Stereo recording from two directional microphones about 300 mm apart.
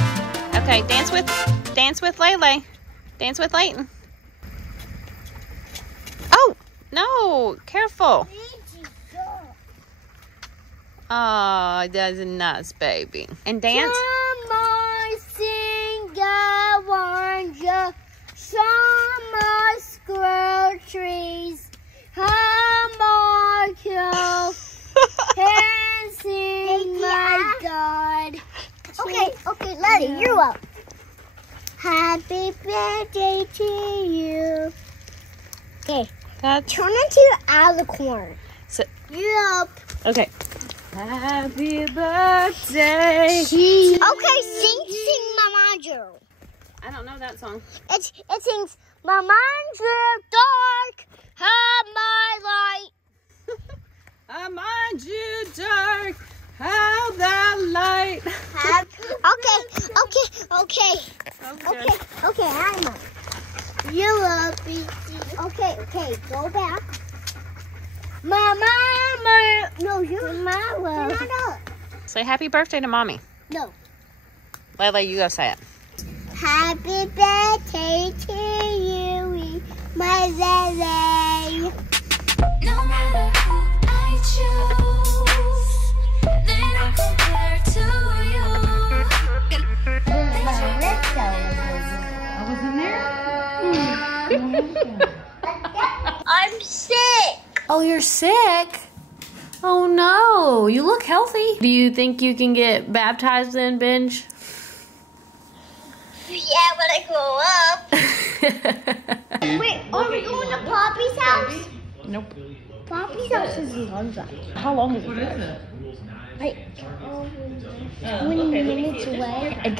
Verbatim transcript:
Okay, dance with, dance with Lele. Dance with Layton. Oh, no, careful. Oh, that's a nice baby. And dance. Summer singer, wonder, summer squirrel trees, summer kill, dancing, my God. Okay, okay, Lily, you're up. Happy birthday to you. Okay, That's... turn into alicorn. So... Yep. Okay. Happy birthday. She... Okay, sing, sing Mama Drew. I don't know that song. It's it sings Mama Drew dark, have my light. I mind you dark, how that light. Okay, okay, okay. Okay, okay, okay, I'm up. You up, okay, okay, go back. Mama, mama, no, you're Mama. You're not up. Say happy birthday to Mommy. No. Lele, you go say it. Happy birthday to you, my Lele. No matter who I choose, they're not compared to you. I was in there? I'm sick. Oh, you're sick? Oh no, you look healthy. Do you think you can get baptized then, Benj? Yeah, when I grow up. Wait, are we going to Poppy's house? Nope. Poppy's house is long. How long is it? Like, um, twenty minutes away.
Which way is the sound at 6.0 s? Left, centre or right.
Centre.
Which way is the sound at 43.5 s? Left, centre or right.
Centre.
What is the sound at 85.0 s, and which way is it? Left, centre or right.
Music, centre.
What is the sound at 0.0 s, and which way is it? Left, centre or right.
Music, centre.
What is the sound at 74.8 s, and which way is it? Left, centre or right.
Speech, centre.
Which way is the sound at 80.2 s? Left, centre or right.
Centre.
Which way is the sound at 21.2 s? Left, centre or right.
Left.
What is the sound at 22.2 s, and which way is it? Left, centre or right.
Speech, centre.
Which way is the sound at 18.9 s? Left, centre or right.
Centre.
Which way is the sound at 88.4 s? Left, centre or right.
Centre.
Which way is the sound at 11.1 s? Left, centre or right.
Centre.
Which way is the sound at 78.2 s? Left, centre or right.
Centre.